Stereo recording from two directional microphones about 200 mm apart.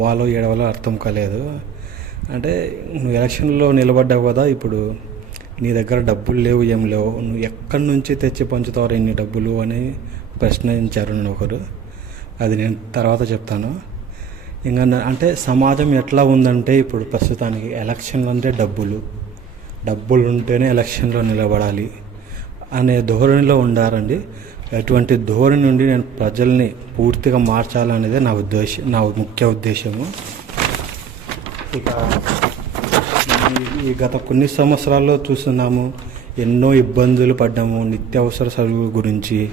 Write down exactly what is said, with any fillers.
వాళ్ళు ఏడవాలో అర్థం కాలేదు. అంటే నువ్వు ఎలక్షన్లో నిలబడ్డావు కదా, ఇప్పుడు నీ దగ్గర డబ్బులు లేవు, ఏం లేవు, నువ్వు ఎక్కడి నుంచి తెచ్చి పంచుతావు ఇన్ని డబ్బులు అని ప్రశ్నించారు నన్ను ఒకరు. అది నేను తర్వాత చెప్తాను. ఇంకా అంటే సమాజం ఎట్లా ఉందంటే ఇప్పుడు ప్రస్తుతానికి ఎలక్షన్లు అంటే డబ్బులు డబ్బులు ఉంటేనే ఎలక్షన్లో నిలబడాలి అనే ధోరణిలో ఉండారండి. అటువంటి ధోరణి నుండి నేను ప్రజల్ని పూర్తిగా మార్చాలనేదే నా ఉద్దేశం, నా ముఖ్య ఉద్దేశము. ఇక ఈ గత కొన్ని సంవత్సరాల్లో చూస్తున్నాము, ఎన్నో ఇబ్బందులు పడ్డాము నిత్యావసర సరుకుల గురించి.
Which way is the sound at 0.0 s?
50° right (ahead or behind).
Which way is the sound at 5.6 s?
45° right (ahead or behind).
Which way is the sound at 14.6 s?
50° right (ahead or behind).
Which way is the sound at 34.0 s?
45° right (ahead or behind).